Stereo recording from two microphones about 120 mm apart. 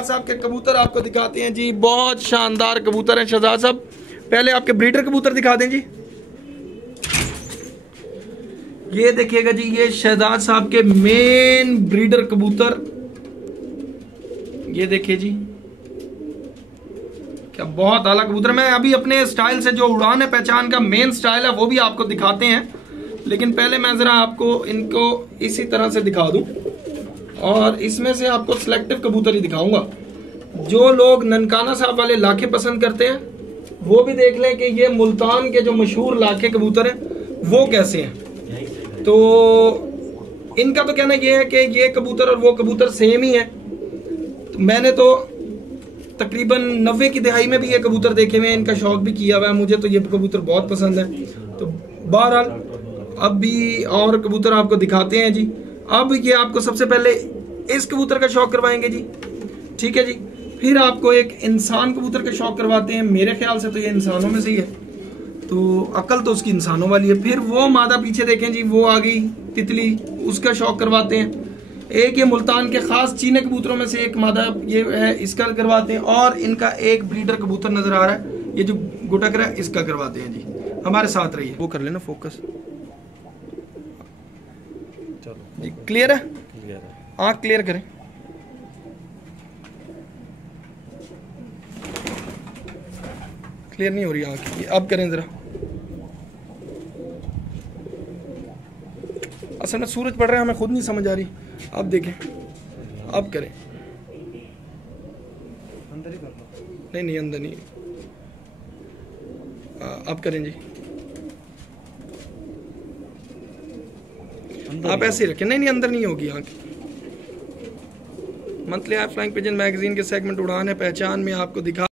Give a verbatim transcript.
साहब के कबूतर आपको दिखाते हैं जी, बहुत शानदार कबूतर हैं शहजाद साहब। पहले आपके ब्रीडर कबूतर दिखा दें जी। ये देखिएगा जी, ये शहजाद साहब के मेन ब्रीडर कबूतर, ये देखिए जी क्या बहुत आला कबूतर। मैं अभी अपने स्टाइल से जो उड़ान है पहचान का मेन स्टाइल है वो भी आपको दिखाते हैं, लेकिन पहले मैं जरा आपको इनको इसी तरह से दिखा दूं और इसमें से आपको सिलेक्टिव कबूतर ही दिखाऊंगा। जो लोग ननकाना साहब वाले लाखे पसंद करते हैं वो भी देख लें कि ये मुल्तान के जो मशहूर लाखे कबूतर हैं वो कैसे हैं। तो इनका तो कहना ये है कि ये कबूतर और वो कबूतर सेम ही है। तो मैंने तो तकरीबन नब्बे की दिहाई में भी ये कबूतर देखे हुए हैं, इनका शौक भी किया हुआ है, मुझे तो ये कबूतर बहुत पसंद है। तो बहरहाल अब भी और कबूतर आपको दिखाते हैं जी। अब ये आपको सबसे पहले इस कबूतर का शौक करवाएंगे जी, ठीक है जी। फिर आपको एक इंसान कबूतर का शौक करवाते हैं, मेरे ख्याल से तो ये इंसानों में से ही है, तो अकल तो उसकी इंसानों वाली है। फिर वो मादा पीछे देखें जी, वो आ गई तितली, उसका शौक करवाते हैं। एक ये मुल्तान के खास चीने कबूतरों में से एक मादा ये है, इसका करवाते हैं। और इनका एक ब्रीडर कबूतर नजर आ रहा है, ये जो गुटक रहा है, इसका करवाते हैं जी। हमारे साथ रहिए, वो कर लेना फोकस जी। क्लियर है, आँख क्लियर करें। क्लियर नहीं हो रही आँख, अब करें जरा। असल में सूरज पड़ रहा है, हमें खुद नहीं समझ आ रही। अब देखें, अब करें। अंदर ही कर लो। नहीं नहीं अंदर नहीं, आ, अब करें जी। आप ऐसे ही रखें। नहीं नहीं अंदर नहीं होगी आँख। मंथली फ्लाइंग पिजन मैगजीन के सेगमेंट उड़ान है पहचान में आपको दिखा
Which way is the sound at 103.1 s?
10° right (ahead or behind).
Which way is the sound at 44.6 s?
15° right (ahead or behind).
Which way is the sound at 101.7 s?
20° left (ahead or behind).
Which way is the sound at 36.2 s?
10° right (ahead or behind).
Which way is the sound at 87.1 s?
90° right.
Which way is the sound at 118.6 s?
15° right (ahead or behind).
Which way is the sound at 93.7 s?
10° left (ahead or behind).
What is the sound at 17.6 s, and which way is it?
A man's voice, centre (ahead or behind).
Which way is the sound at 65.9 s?
30° right (ahead or behind).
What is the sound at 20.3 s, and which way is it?
Speech, 10° right (ahead or behind).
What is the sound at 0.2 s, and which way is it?
Speech, 45° left (ahead or behind).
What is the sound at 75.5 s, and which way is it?
A man's voice, 45° right (ahead or behind).